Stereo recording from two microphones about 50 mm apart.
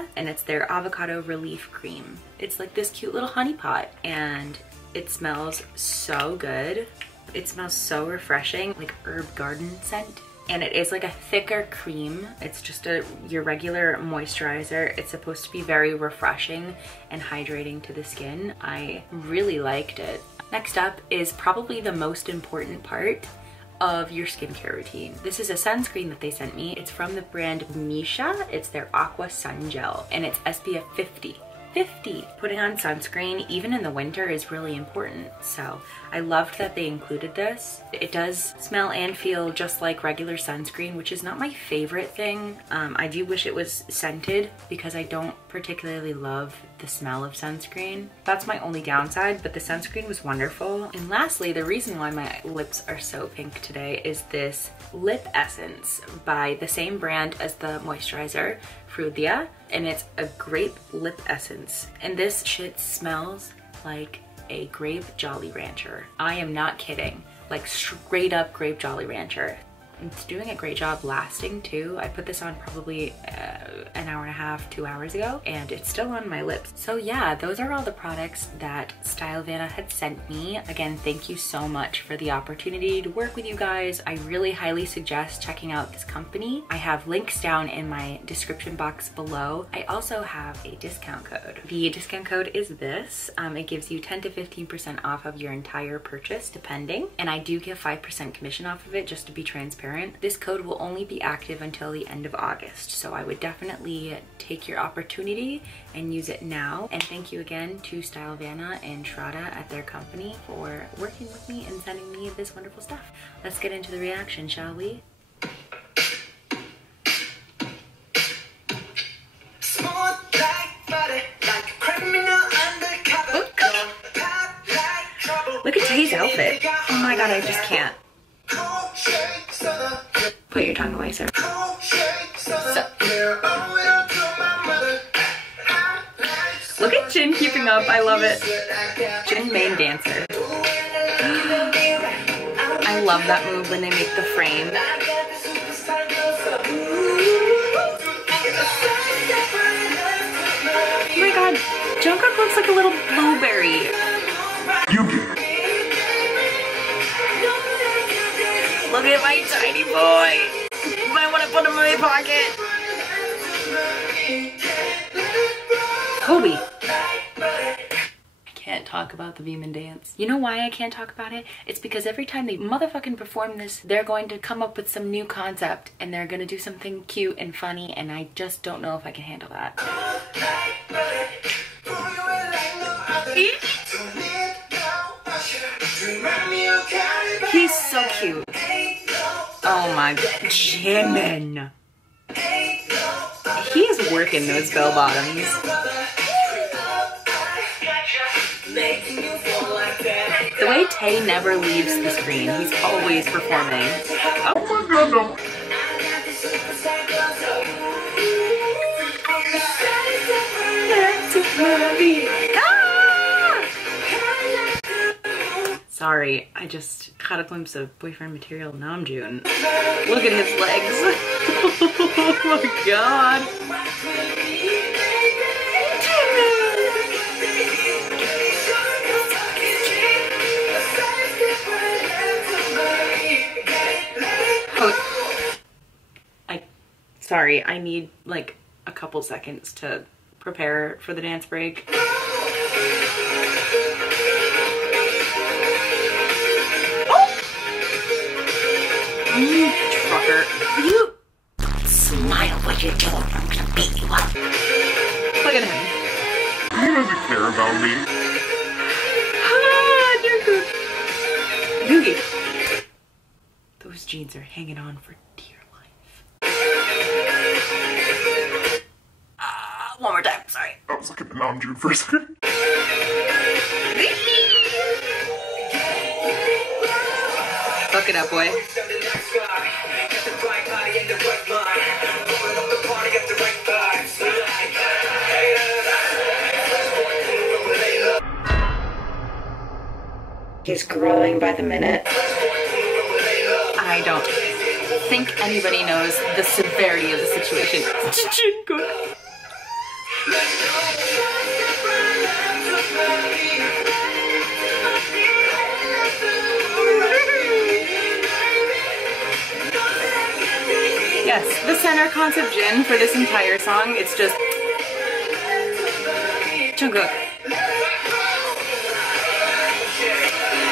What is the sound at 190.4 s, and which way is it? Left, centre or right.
Speech, centre.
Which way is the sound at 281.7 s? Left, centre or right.
Right.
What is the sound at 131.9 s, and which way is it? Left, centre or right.
Music, centre.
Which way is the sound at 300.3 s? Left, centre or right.
Centre.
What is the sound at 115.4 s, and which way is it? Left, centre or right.
Beatboxing, centre.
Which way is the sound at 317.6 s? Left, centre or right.
Centre.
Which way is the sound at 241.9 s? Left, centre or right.
Centre.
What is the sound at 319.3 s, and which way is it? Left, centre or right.
Music, centre.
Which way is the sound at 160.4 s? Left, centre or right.
Centre.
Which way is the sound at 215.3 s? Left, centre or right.
Centre.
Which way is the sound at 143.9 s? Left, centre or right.
Centre.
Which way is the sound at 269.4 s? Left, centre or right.
Centre.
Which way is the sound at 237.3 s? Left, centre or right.
Centre.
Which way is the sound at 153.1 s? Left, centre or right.
Centre.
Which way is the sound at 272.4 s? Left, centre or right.
Centre.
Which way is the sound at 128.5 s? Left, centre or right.
Centre.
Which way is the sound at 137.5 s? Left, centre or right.
Centre.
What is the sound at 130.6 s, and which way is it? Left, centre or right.
Speech, centre.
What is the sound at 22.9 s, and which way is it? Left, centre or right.
Music, centre.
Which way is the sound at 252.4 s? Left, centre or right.
Centre.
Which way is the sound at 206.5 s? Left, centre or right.
Centre.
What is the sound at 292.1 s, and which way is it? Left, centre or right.
Music, centre.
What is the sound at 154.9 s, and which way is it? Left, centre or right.
Music, centre.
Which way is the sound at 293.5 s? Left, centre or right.
Centre.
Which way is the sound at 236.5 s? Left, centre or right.
Centre.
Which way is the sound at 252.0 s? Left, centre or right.
Centre.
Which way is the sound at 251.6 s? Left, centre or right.
Centre.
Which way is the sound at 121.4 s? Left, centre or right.
Centre.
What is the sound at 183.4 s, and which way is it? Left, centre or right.
Music, centre.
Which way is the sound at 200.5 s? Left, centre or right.
Centre.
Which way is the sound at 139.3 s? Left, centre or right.
Centre.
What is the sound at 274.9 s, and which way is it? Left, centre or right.
Music, centre.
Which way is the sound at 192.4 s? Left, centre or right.
Centre.